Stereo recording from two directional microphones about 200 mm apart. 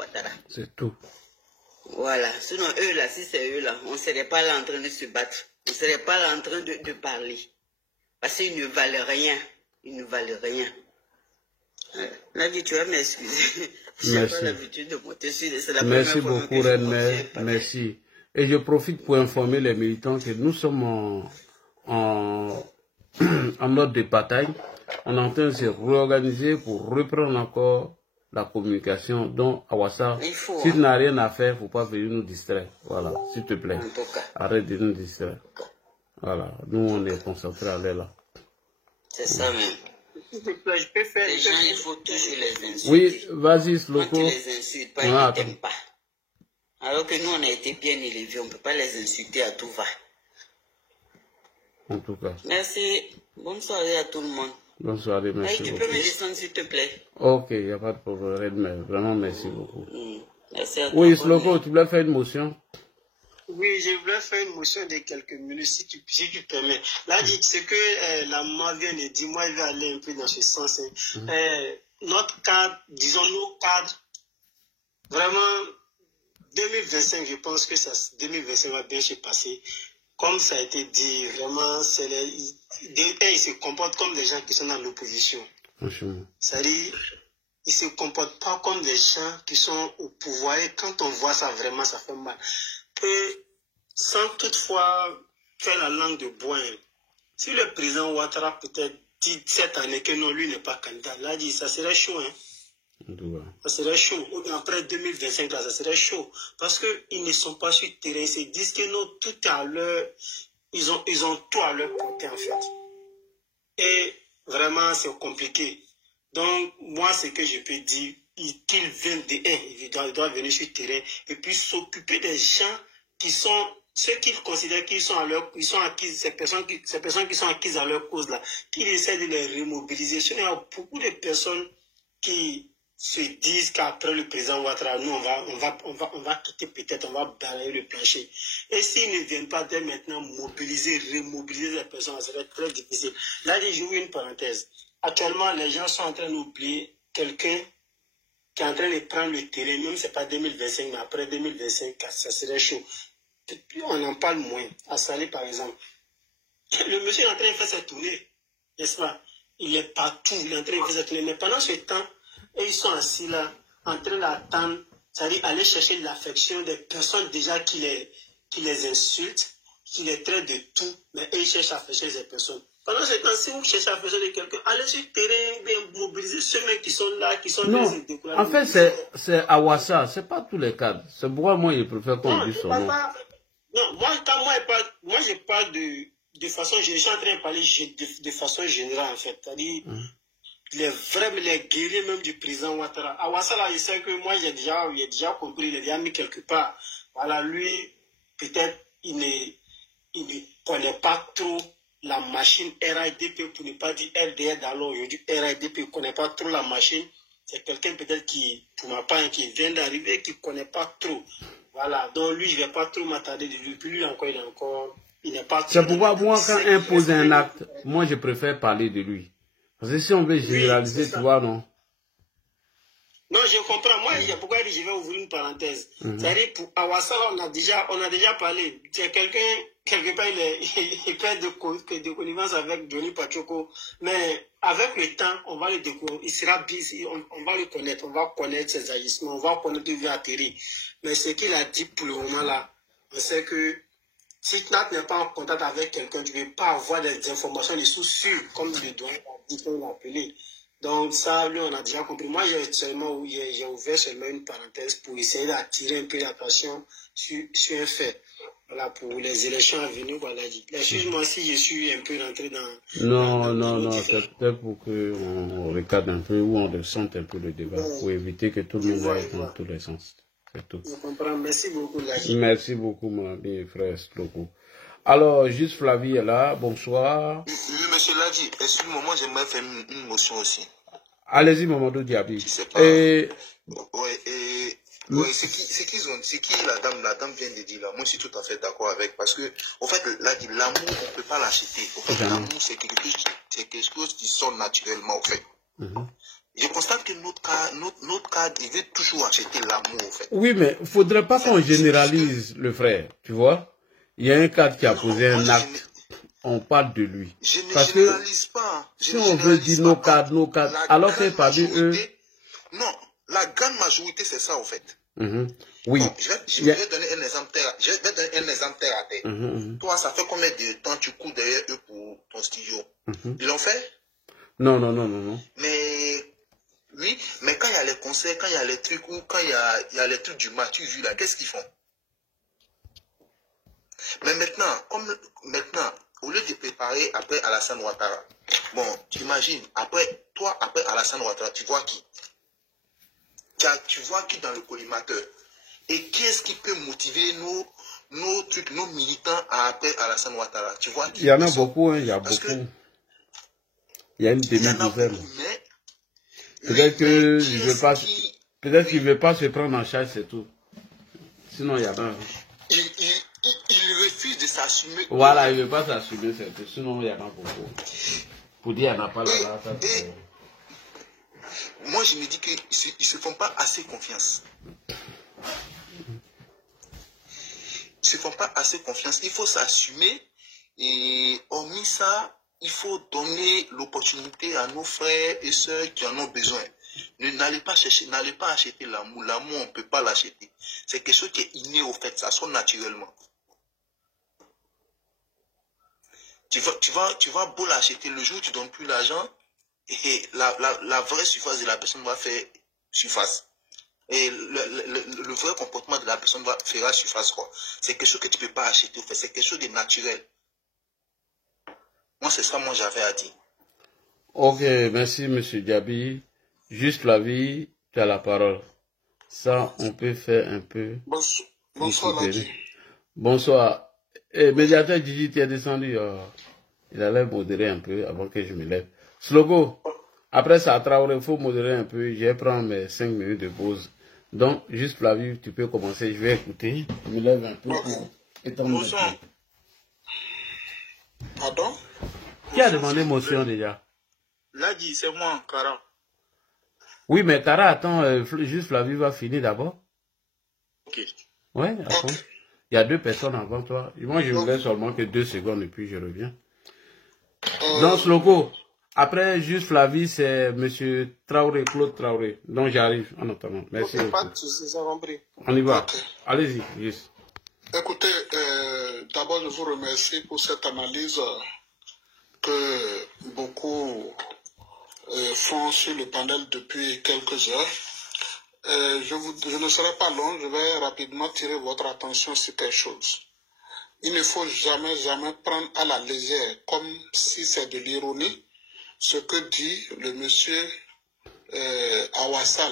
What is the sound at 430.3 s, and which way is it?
Speech, 5° right (ahead or behind).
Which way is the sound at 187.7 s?
15° right (ahead or behind).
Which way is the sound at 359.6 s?
Centre (ahead or behind).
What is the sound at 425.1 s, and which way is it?
A man's voice, 25° right (ahead or behind).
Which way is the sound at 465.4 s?
Centre (ahead or behind).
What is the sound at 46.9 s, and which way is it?
Speech, 15° right (ahead or behind).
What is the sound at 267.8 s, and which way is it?
Speech, 15° right (ahead or behind).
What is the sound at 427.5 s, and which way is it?
Speech, 5° left (ahead or behind).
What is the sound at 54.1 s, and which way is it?
Speech, 15° right (ahead or behind).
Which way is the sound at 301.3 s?
15° right (ahead or behind).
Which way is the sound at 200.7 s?
15° right (ahead or behind).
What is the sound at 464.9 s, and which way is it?
Speech, 15° right (ahead or behind).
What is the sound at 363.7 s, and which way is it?
Music, 15° right (ahead or behind).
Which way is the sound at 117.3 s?
15° right (ahead or behind).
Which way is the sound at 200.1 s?
15° right (ahead or behind).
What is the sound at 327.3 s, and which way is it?
Speech, 15° right (ahead or behind).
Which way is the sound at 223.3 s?
15° right (ahead or behind).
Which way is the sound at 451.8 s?
15° right (ahead or behind).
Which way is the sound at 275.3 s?
5° right (ahead or behind).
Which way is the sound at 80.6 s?
15° right (ahead or behind).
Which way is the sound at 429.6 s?
15° left (ahead or behind).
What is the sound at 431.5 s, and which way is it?
Speech, 5° left (ahead or behind).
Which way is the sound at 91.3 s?
15° right (ahead or behind).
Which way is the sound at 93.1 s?
15° right (ahead or behind).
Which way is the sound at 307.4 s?
15° right (ahead or behind).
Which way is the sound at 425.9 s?
Centre (ahead or behind).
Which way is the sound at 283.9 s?
15° right (ahead or behind).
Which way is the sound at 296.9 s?
15° right (ahead or behind).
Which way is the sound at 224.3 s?
15° right (ahead or behind).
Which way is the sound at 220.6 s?
15° right (ahead or behind).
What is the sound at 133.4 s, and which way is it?
Speech, 15° right (ahead or behind).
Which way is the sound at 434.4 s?
10° right (ahead or behind).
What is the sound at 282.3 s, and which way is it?
Speech, 15° right (ahead or behind).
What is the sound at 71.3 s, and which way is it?
Speech, 15° right (ahead or behind).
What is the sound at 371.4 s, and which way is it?
Speech, 15° right (ahead or behind).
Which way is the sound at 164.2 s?
15° right (ahead or behind).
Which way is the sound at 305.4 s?
15° right (ahead or behind).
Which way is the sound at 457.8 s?
10° right (ahead or behind).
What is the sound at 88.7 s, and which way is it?
Speech, 15° right (ahead or behind).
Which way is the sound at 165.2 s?
15° right (ahead or behind).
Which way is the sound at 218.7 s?
5° right (ahead or behind).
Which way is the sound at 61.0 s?
5° right (ahead or behind).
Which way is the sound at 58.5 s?
15° right (ahead or behind).